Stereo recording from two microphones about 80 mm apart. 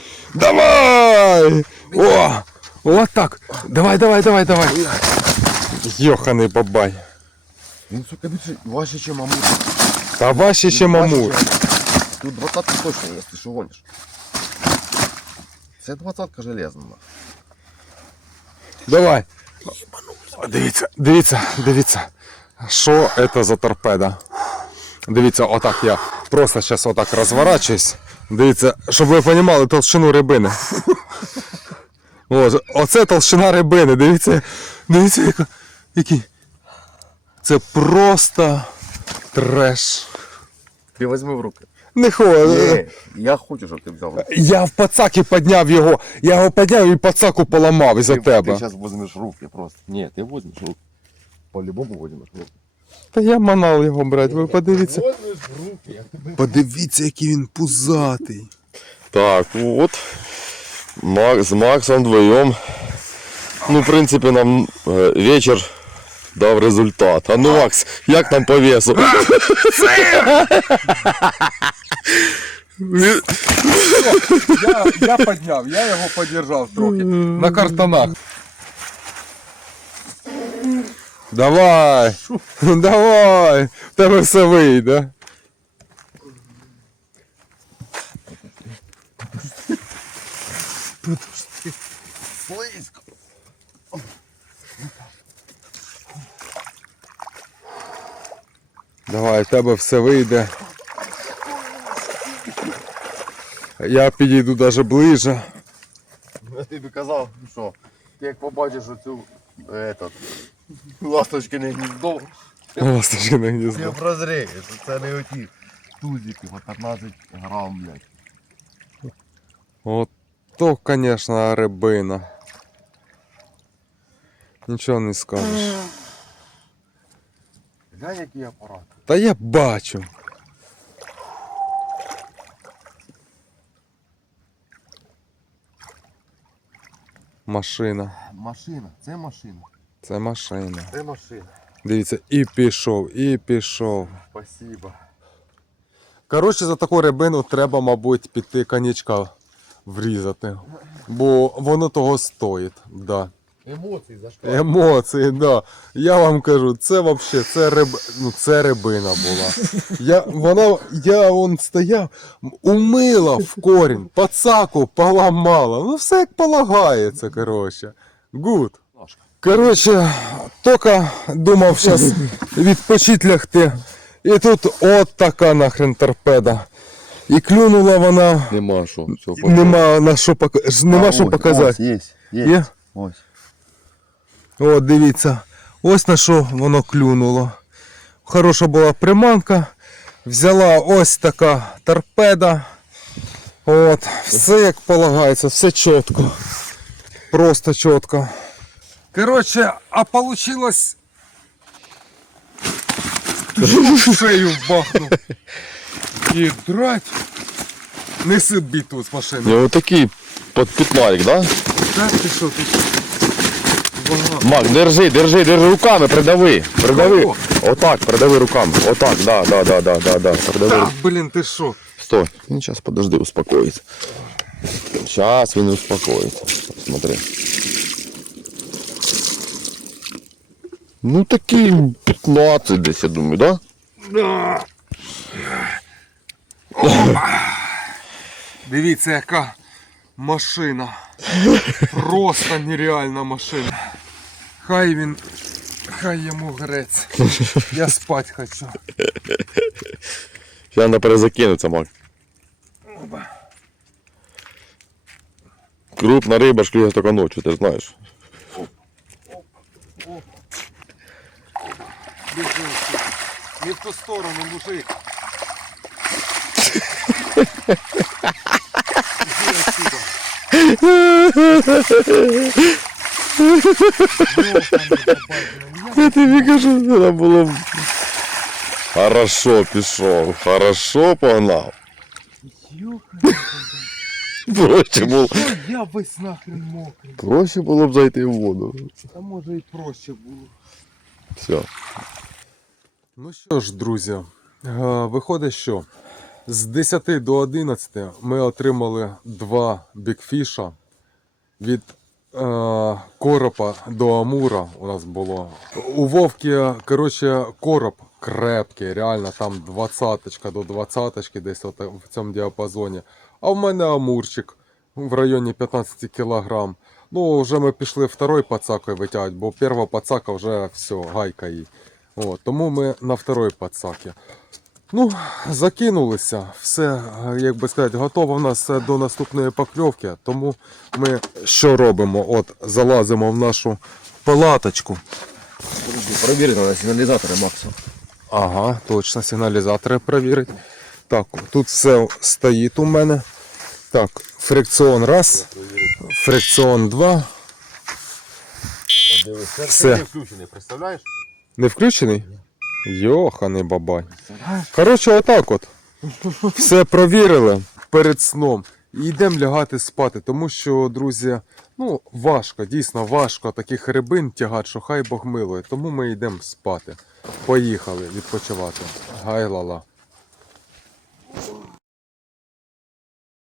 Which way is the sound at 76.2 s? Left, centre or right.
Right.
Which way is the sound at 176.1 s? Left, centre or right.
Left.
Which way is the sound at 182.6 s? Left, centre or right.
Left.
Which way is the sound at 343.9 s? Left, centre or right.
Left.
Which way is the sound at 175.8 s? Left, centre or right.
Left.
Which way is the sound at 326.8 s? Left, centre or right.
Left.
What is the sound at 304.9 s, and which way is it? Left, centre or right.
Speech, left.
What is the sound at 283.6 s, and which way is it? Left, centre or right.
Wheeze, centre.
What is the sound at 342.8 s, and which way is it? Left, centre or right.
Speech, left.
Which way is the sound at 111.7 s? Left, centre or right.
Right.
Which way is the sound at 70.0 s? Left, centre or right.
Centre.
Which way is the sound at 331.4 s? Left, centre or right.
Centre.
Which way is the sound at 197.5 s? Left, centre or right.
Centre.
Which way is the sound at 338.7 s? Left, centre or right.
Centre.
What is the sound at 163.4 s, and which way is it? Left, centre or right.
Speech, left.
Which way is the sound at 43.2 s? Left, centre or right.
Left.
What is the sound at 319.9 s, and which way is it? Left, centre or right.
Speech, left.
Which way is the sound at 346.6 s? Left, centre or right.
Left.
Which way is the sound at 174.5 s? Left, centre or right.
Left.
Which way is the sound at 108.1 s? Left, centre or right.
Left.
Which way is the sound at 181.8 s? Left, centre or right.
Left.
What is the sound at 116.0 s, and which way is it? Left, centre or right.
Speech, centre.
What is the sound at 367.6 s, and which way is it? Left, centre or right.
Speech, left.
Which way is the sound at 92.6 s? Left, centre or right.
Centre.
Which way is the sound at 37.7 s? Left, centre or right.
Centre.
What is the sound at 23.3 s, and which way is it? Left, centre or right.
Speech, centre.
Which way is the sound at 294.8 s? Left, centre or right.
Left.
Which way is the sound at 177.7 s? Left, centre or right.
Left.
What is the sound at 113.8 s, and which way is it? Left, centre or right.
Speech, centre.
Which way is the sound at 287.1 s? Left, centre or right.
Left.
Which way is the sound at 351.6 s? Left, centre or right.
Centre.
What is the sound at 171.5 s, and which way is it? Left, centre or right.
Speech, left.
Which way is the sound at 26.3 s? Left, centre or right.
Right.